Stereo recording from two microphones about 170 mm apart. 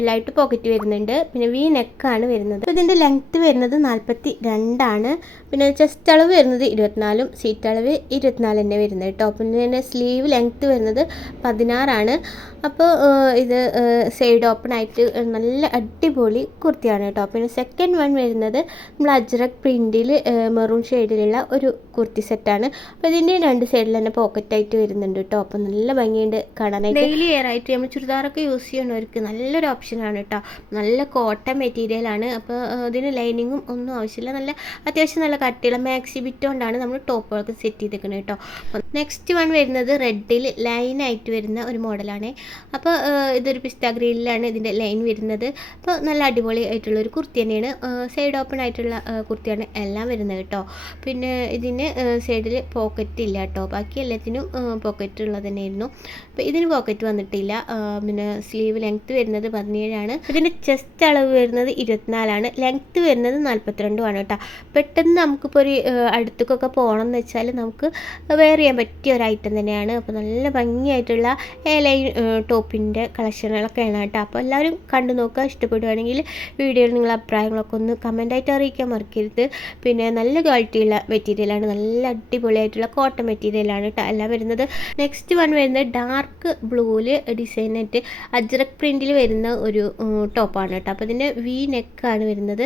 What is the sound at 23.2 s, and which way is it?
A woman's voice, 5° right (ahead or behind).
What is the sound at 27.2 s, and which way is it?
Speech, 10° left (ahead or behind).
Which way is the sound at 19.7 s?
20° right (ahead or behind).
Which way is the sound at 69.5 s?
5° left (ahead or behind).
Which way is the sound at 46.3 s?
5° right (ahead or behind).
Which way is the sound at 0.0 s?
5° left (ahead or behind).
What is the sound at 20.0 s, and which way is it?
Speech, 5° right (ahead or behind).